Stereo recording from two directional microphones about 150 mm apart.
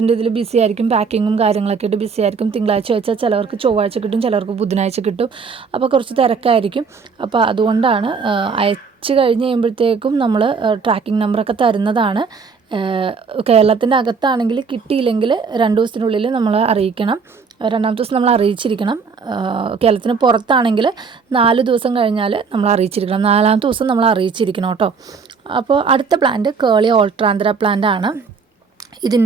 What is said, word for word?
ഇതിൽ ബിസി ആയിരിക്കും, പാക്കിങ്ങും കാര്യങ്ങളൊക്കെ ആയിട്ട് ബിസി ആയിരിക്കും. തിങ്കളാഴ്ച വെച്ചാൽ ചിലവർക്ക് ചൊവ്വാഴ്ച കിട്ടും, ചിലവർക്ക് ബുധനാഴ്ച കിട്ടും. അപ്പോൾ കുറച്ച് തിരക്കായിരിക്കും. അപ്പോൾ അതുകൊണ്ടാണ് അയച്ച് കഴിഞ്ഞ് കഴിയുമ്പോഴത്തേക്കും നമ്മൾ ട്രാക്കിംഗ് നമ്പറൊക്കെ തരുന്നതാണ്. കേരളത്തിൻ്റെ അകത്താണെങ്കിൽ കിട്ടിയില്ലെങ്കിൽ രണ്ട് ദിവസത്തിനുള്ളിൽ നമ്മൾ അറിയിക്കണം. രണ്ടാമത്തെ ദിവസം നമ്മൾ അറിയിച്ചിരിക്കണം. കേരളത്തിന് പുറത്താണെങ്കിൽ നാല് ദിവസം കഴിഞ്ഞാൽ നമ്മൾ അറിയിച്ചിരിക്കണം. നാലാമത്തെ ദിവസം നമ്മൾ അറിയിച്ചിരിക്കണം കേട്ടോ. അപ്പോൾ അടുത്ത പ്ലാന്റ് കേളി ഓൾട്രാന്തര പ്ലാന്റ് ആണ്. ഇതിൻ്റെ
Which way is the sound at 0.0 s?
40° right (ahead or behind).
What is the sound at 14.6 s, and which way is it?
Speech, 35° right (ahead or behind).